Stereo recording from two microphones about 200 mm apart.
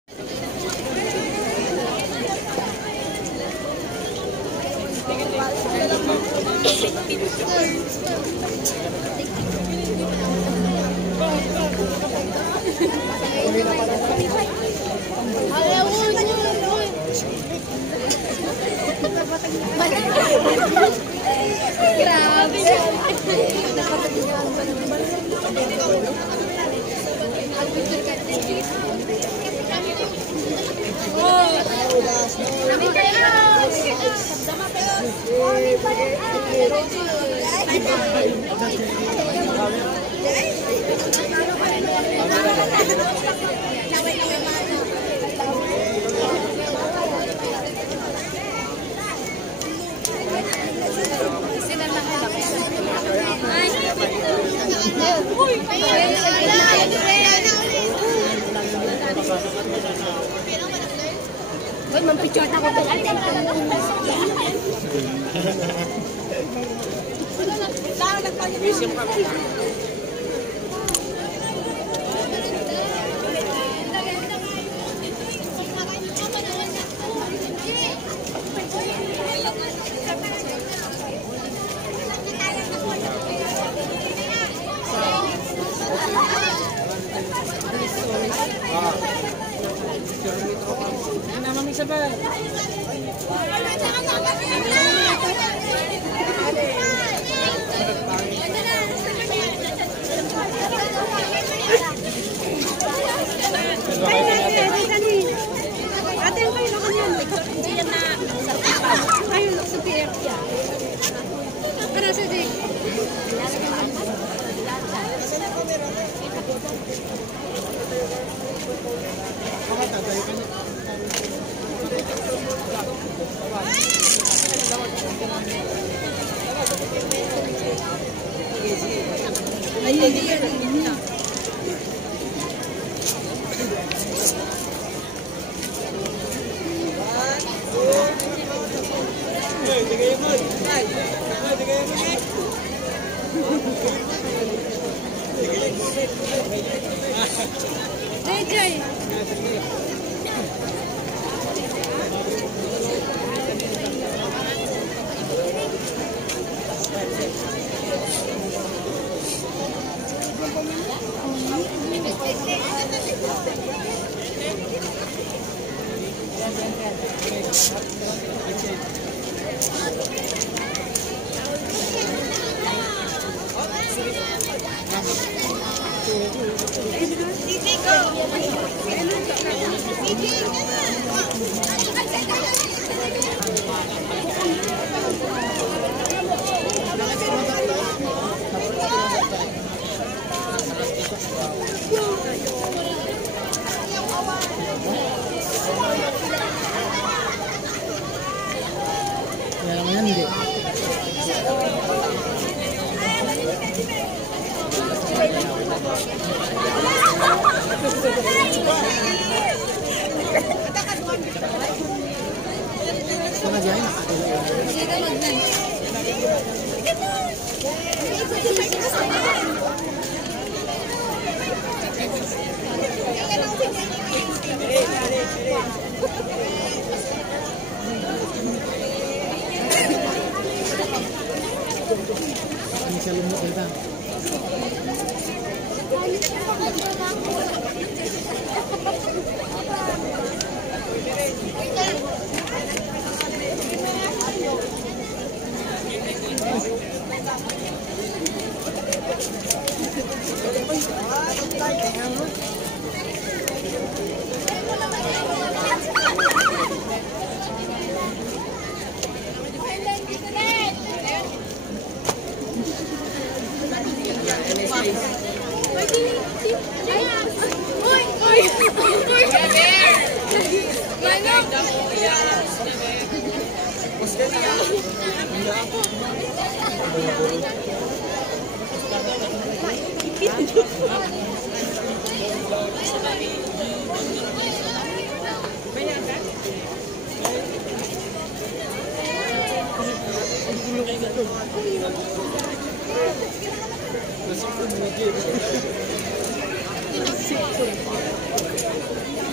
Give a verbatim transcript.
Uy, mampicture ako ba? Museum kami na.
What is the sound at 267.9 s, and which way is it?
Chatter, 60° left (ahead or behind).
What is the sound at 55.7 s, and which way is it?
Chatter, 55° right (ahead or behind).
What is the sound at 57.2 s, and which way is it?
Children playing, 55° right (ahead or behind).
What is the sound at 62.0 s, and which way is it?
Chatter, 50° left (ahead or behind).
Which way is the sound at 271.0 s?
50° left (ahead or behind).